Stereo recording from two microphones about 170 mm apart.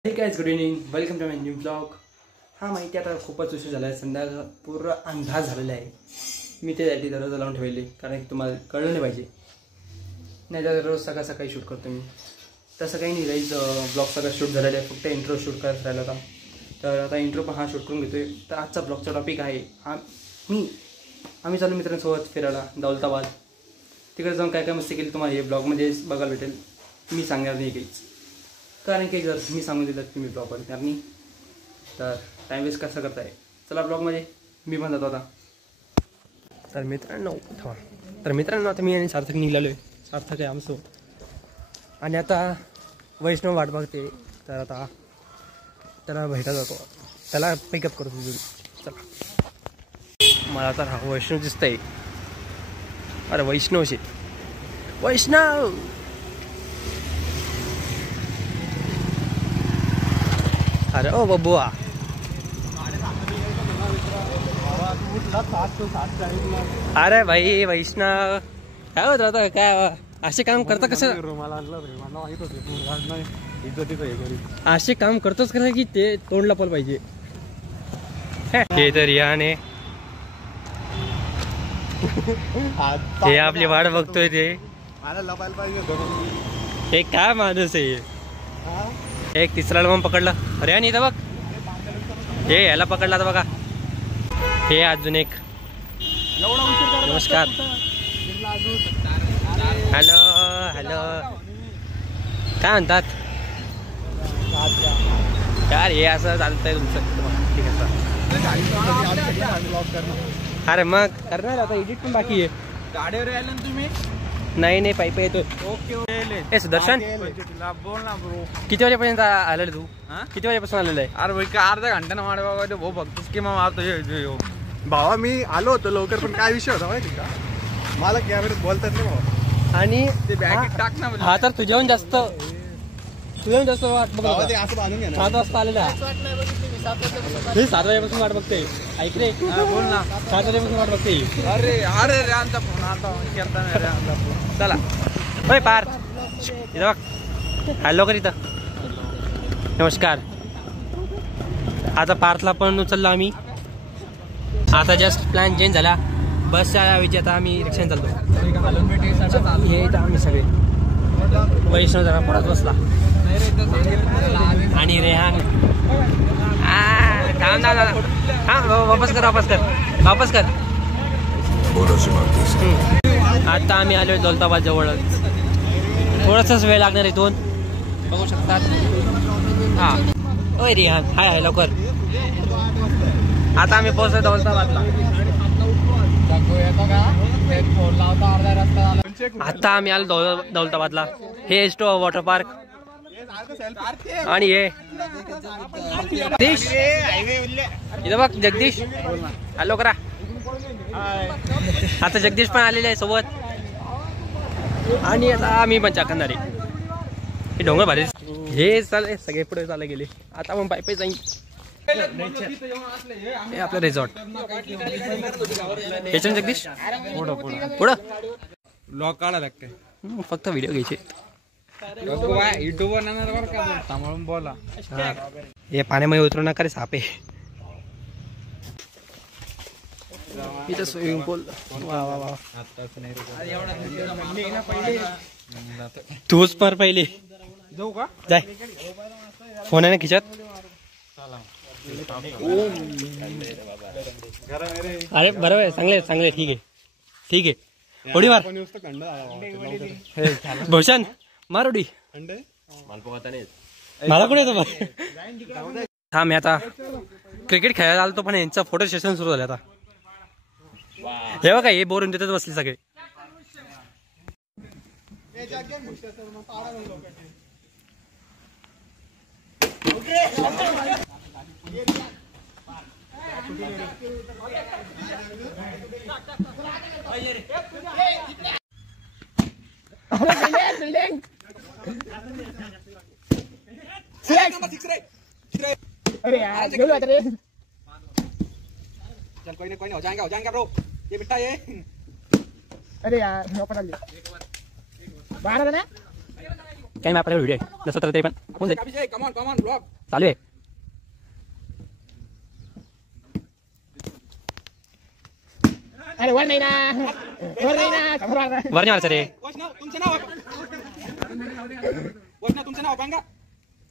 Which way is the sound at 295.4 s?
80° left.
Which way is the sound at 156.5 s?
50° right (ahead or behind).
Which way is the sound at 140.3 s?
35° right (ahead or behind).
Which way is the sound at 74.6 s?
90° left.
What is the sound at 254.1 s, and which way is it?
Speech, 40° right (ahead or behind).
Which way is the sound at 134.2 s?
45° left (ahead or behind).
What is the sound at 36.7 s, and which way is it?
A man's voice, 10° right (ahead or behind).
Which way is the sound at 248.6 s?
60° right (ahead or behind).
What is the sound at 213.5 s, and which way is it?
Speech, 5° right (ahead or behind).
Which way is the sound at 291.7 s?
60° right (ahead or behind).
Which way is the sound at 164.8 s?
40° right (ahead or behind).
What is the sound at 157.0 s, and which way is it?
Speech, 50° right (ahead or behind).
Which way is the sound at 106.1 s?
15° right (ahead or behind).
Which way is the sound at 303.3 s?
45° left (ahead or behind).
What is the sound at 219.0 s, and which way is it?
Speech, 40° right (ahead or behind).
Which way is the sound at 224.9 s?
10° left (ahead or behind).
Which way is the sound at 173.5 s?
20° left (ahead or behind).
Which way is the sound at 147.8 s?
20° right (ahead or behind).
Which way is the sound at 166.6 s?
5° right (ahead or behind).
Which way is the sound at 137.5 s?
30° right (ahead or behind).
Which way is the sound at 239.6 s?
20° right (ahead or behind).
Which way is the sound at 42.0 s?
20° right (ahead or behind).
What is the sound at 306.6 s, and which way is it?
A man's voice, 65° left (ahead or behind).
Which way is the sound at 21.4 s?
10° right (ahead or behind).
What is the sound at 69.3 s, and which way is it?
Speech, 40° left (ahead or behind).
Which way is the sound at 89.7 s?
15° right (ahead or behind).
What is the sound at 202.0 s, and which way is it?
Speech, 15° right (ahead or behind).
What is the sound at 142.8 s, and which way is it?
Speech, 15° left (ahead or behind).